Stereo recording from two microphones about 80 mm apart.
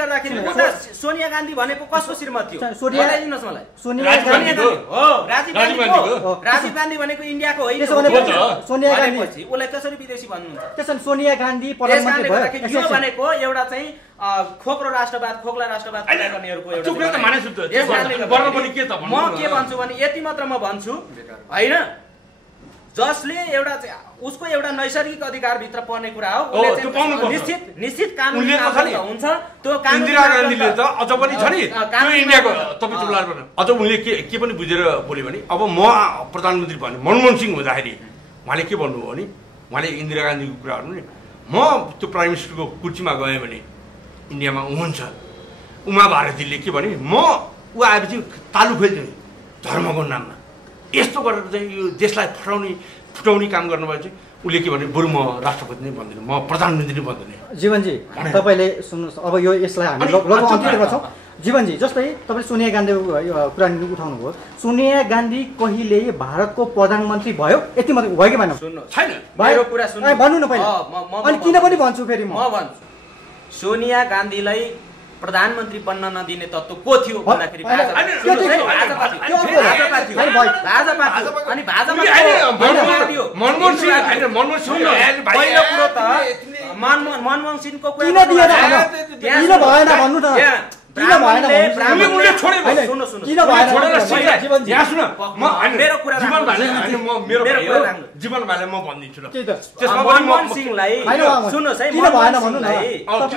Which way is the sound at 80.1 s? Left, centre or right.
Centre.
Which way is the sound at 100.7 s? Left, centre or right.
Centre.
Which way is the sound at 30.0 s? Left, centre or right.
Centre.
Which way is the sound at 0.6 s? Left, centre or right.
Centre.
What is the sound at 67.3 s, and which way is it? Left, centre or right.
Speech, left.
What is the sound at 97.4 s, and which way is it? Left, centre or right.
A woman's voice, centre.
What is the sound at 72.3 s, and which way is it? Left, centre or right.
A man's voice, centre.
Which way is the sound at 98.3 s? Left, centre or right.
Centre.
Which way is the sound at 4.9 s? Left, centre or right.
Centre.